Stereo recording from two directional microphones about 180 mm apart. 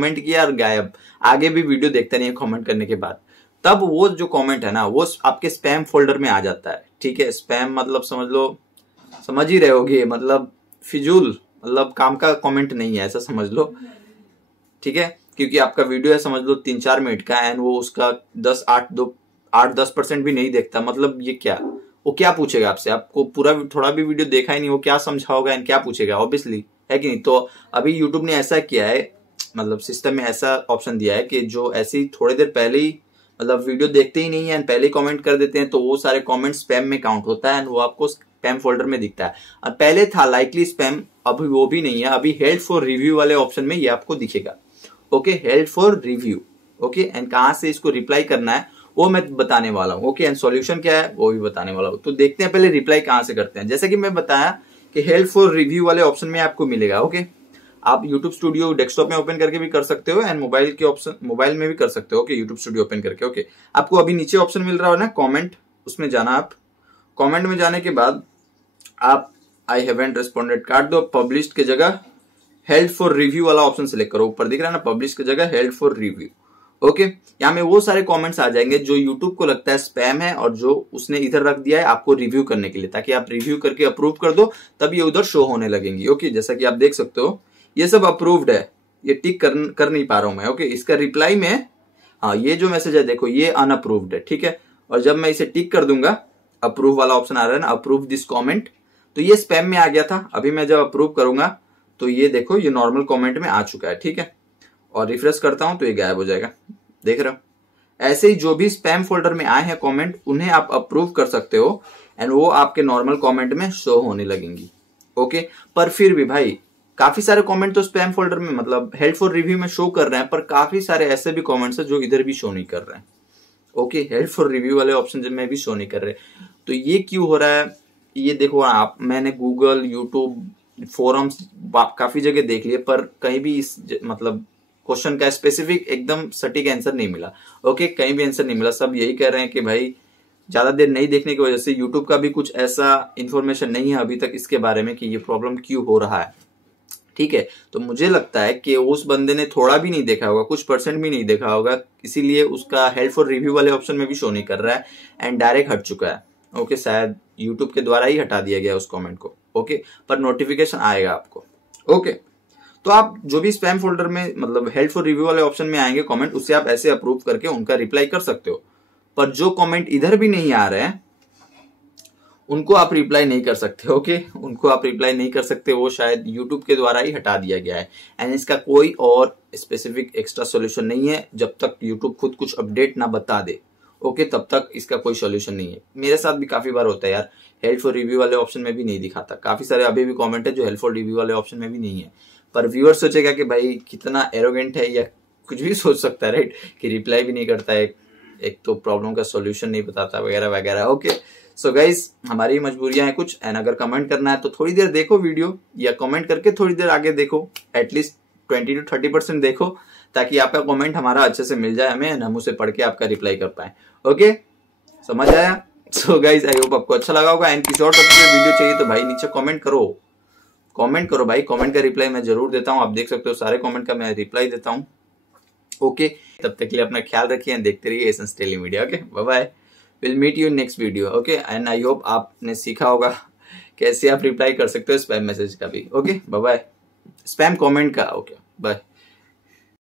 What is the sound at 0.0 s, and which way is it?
Speech, 15° right (ahead or behind).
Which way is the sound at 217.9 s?
Centre (ahead or behind).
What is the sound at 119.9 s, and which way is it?
Speech, 10° right (ahead or behind).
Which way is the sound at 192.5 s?
15° right (ahead or behind).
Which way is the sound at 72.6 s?
10° right (ahead or behind).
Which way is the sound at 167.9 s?
10° right (ahead or behind).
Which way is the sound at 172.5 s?
20° right (ahead or behind).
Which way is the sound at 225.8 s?
15° right (ahead or behind).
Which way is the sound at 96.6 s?
10° right (ahead or behind).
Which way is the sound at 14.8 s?
10° right (ahead or behind).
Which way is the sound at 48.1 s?
15° right (ahead or behind).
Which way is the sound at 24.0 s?
15° right (ahead or behind).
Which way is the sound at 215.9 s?
15° right (ahead or behind).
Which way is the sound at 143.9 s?
15° right (ahead or behind).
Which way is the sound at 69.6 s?
10° right (ahead or behind).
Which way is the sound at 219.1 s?
15° right (ahead or behind).